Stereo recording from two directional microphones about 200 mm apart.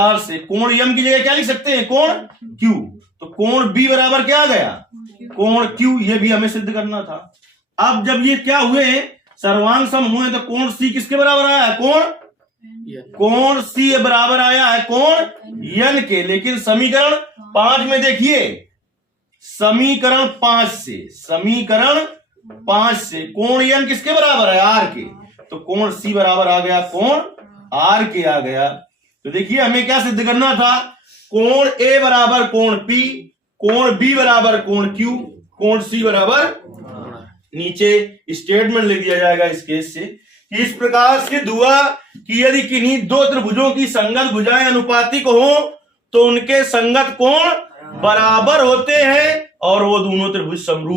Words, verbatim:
से कोण यम की जगह क्या लिख सकते हैं, कोण क्यू। तो कोण बी बराबर क्या आ गया, कोण क्यू। ये भी हमें सिद्ध करना था। अब जब ये क्या हुए, सर्वांग सम हुए, तो कोण सी किसके बराबर आया है, कोण कोण सी बराबर आया है कोण यन के। लेकिन समीकरण पांच में देखिए, समीकरण पांच से समीकरण पांच से कोण यन किसके बराबर है, आर के। तो कोण सी बराबर आ गया कोण आर के आ गया। तो देखिए हमें क्या सिद्ध करना था, कोण ए बराबर कोण पी, कोण बी बराबर कोण क्यू, कोण सी बराबर, नीचे स्टेटमेंट लिख दिया जाएगा इस केस से। इस प्रकार सिद्ध हुआ कि यदि किन्हीं दो त्रिभुजों की संगत भुजाएं अनुपातिक हो तो उनके संगत कोण बराबर होते हैं और वो दोनों त्रिभुज समरूप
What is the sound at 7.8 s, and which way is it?
Speech, 20° right (ahead or behind).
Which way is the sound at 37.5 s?
25° right (ahead or behind).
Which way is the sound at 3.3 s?
15° right (ahead or behind).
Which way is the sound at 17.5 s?
15° right (ahead or behind).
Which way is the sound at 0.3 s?
15° right (ahead or behind).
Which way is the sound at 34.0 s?
25° right (ahead or behind).